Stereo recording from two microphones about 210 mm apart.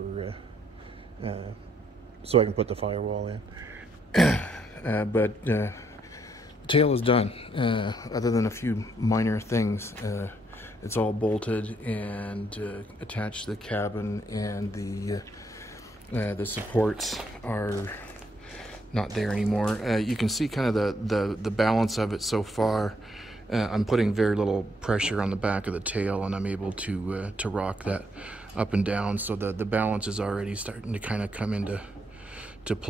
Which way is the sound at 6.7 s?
25° left (ahead or behind).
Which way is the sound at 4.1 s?
Centre (ahead or behind).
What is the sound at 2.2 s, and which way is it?
Speech, 30° right (ahead or behind).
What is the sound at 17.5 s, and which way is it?
Speech, 10° left (ahead or behind).